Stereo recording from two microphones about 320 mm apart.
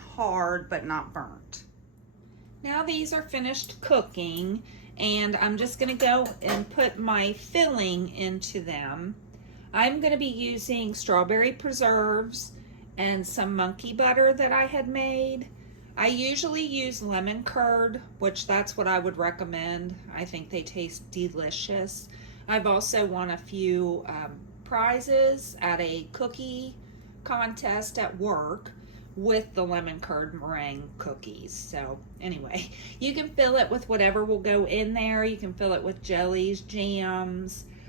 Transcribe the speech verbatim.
hard but not burnt. Now these are finished cooking, and I'm just going to go and put my filling into them. I'm going to be using strawberry preserves and some monkey butter that I had made. I usually use lemon curd, which that's what I would recommend. I think they taste delicious. I've also won a few um, prizes at a cookie contest at work with the lemon curd meringue cookies. So anyway, you can fill it with whatever will go in there. You can fill it with jellies, jams,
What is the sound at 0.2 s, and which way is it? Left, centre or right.
A woman's voice, centre.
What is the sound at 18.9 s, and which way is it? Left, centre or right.
A woman's voice, centre.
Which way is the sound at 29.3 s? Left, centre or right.
Centre.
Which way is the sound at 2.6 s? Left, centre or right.
Centre.